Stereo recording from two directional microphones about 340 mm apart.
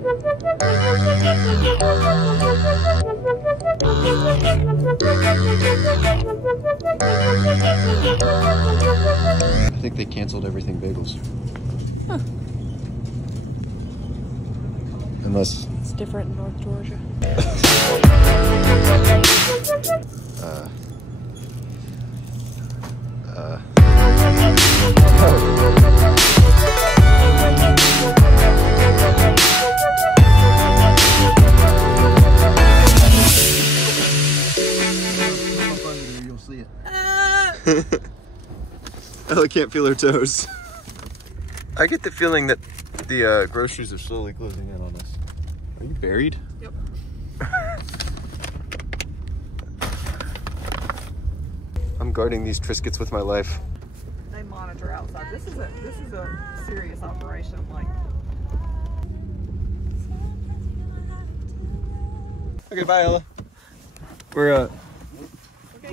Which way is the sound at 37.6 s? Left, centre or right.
Left.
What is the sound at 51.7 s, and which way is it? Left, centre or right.
Speech, centre.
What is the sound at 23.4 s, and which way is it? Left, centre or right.
Music, centre.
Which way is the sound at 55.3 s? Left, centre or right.
Centre.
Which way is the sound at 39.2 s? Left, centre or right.
Centre.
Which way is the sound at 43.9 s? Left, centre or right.
Left.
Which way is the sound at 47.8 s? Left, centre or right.
Left.